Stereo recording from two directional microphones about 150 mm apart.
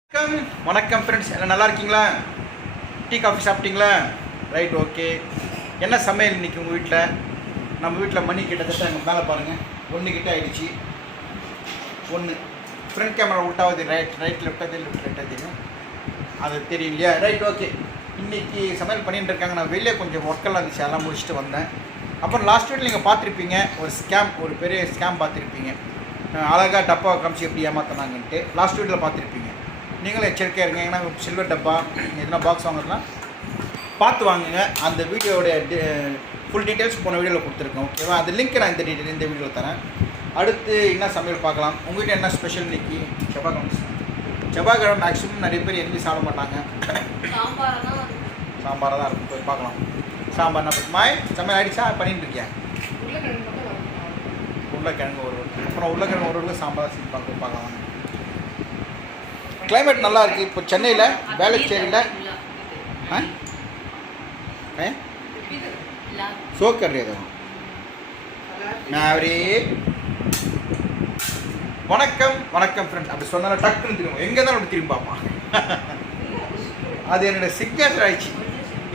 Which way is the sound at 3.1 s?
Centre (ahead or behind).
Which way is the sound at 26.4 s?
Centre (ahead or behind).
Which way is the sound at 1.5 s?
Centre (ahead or behind).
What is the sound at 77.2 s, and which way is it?
A man's voice, centre (ahead or behind).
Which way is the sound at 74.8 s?
5° right (ahead or behind).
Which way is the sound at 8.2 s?
Centre (ahead or behind).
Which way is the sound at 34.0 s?
Centre (ahead or behind).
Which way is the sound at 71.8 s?
Centre (ahead or behind).